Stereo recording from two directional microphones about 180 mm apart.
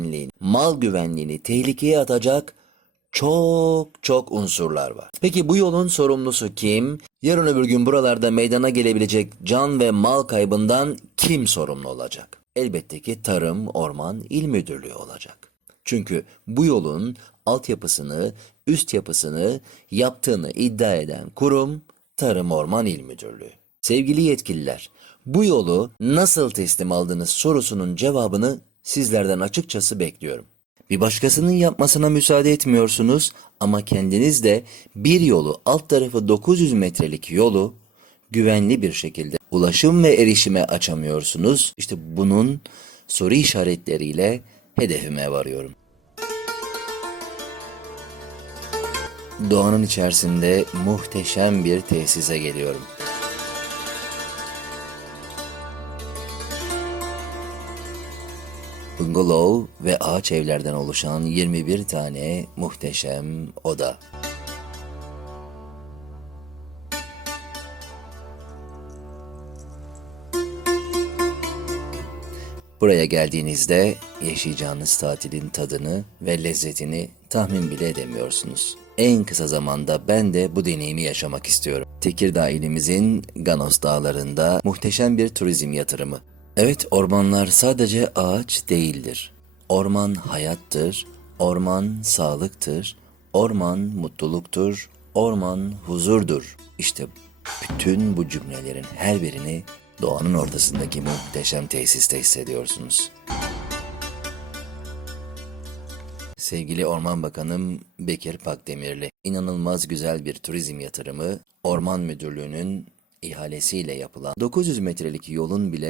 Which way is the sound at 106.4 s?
55° right (ahead or behind).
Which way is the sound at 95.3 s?
35° right (ahead or behind).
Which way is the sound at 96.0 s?
50° right (ahead or behind).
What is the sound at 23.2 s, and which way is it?
Speech, 40° right (ahead or behind).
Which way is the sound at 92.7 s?
55° right (ahead or behind).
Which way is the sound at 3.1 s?
45° right (ahead or behind).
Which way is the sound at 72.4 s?
50° right (ahead or behind).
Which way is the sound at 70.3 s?
Centre (ahead or behind).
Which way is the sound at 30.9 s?
50° right (ahead or behind).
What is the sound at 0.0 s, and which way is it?
Speech, 35° right (ahead or behind).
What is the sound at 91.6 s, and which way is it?
Speech, 40° right (ahead or behind).